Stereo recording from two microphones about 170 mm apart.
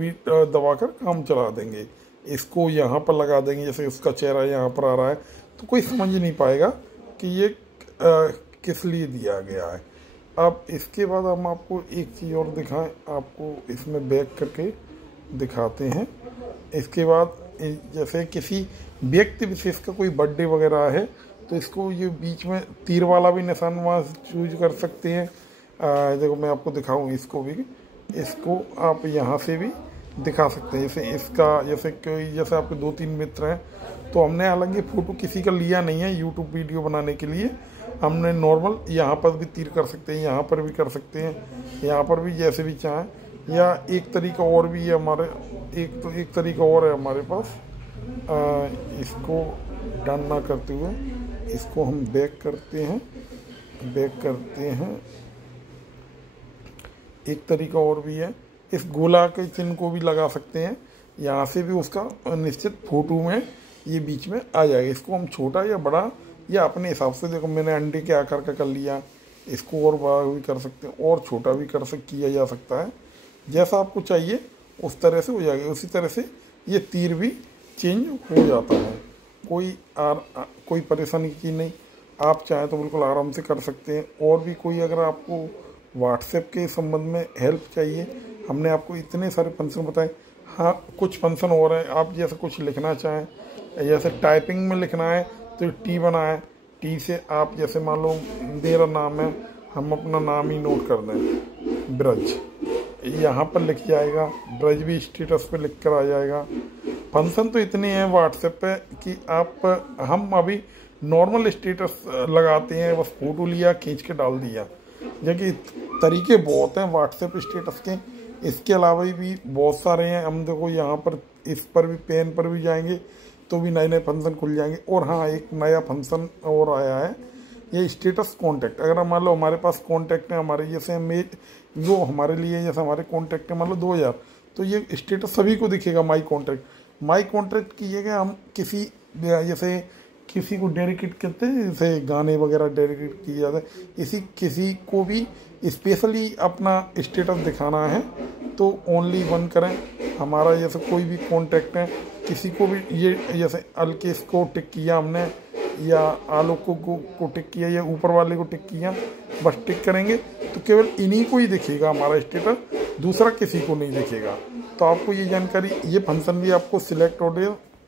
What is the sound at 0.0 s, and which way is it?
Speech, 15° right (ahead or behind).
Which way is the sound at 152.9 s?
20° right (ahead or behind).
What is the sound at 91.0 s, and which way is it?
Speech, 5° right (ahead or behind).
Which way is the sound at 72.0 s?
15° right (ahead or behind).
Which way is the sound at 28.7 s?
10° right (ahead or behind).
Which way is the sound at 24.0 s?
15° right (ahead or behind).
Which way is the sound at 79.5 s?
15° right (ahead or behind).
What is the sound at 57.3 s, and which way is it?
Speech, 10° right (ahead or behind).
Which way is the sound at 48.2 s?
10° right (ahead or behind).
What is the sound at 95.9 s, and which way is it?
Speech, 10° right (ahead or behind).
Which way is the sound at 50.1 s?
10° right (ahead or behind).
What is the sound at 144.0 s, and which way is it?
Speech, 20° right (ahead or behind).